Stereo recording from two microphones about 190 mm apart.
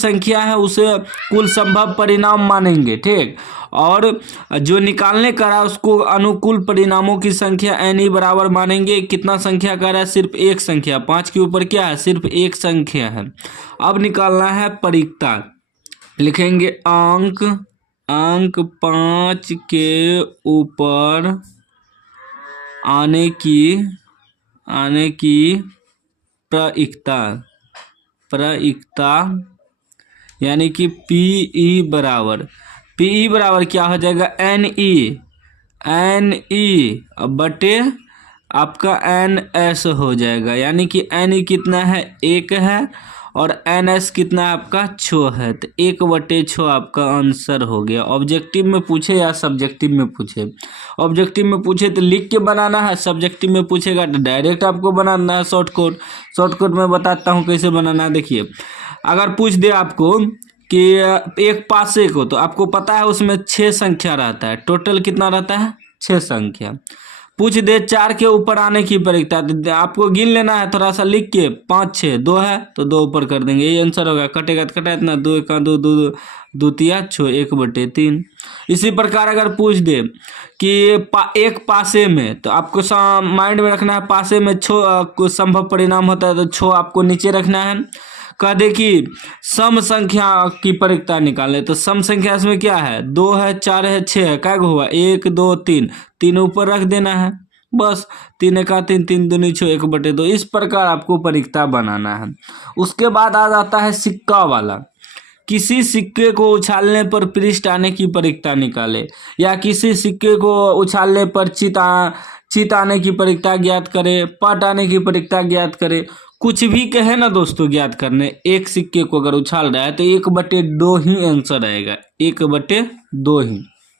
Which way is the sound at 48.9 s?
25° right (ahead or behind).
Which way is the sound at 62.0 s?
40° right (ahead or behind).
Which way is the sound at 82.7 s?
35° right (ahead or behind).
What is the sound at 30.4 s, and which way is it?
Speech, 40° right (ahead or behind).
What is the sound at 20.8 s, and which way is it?
Speech, 45° right (ahead or behind).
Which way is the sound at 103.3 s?
15° right (ahead or behind).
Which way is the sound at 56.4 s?
20° right (ahead or behind).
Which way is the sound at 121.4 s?
35° right (ahead or behind).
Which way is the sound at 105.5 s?
40° right (ahead or behind).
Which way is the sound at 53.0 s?
40° right (ahead or behind).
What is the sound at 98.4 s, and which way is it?
Speech, 40° right (ahead or behind).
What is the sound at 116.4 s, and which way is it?
A man's voice, 40° right (ahead or behind).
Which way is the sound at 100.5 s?
20° right (ahead or behind).